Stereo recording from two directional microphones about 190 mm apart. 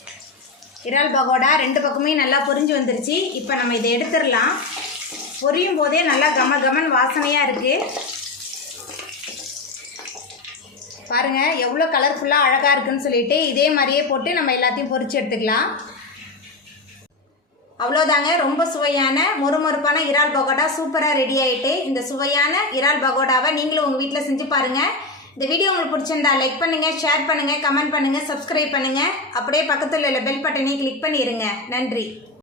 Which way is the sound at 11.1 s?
55° left (ahead or behind).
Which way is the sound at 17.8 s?
20° left (ahead or behind).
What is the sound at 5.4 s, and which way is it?
A woman's voice, 55° left (ahead or behind).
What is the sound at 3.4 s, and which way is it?
A woman's voice, 55° left (ahead or behind).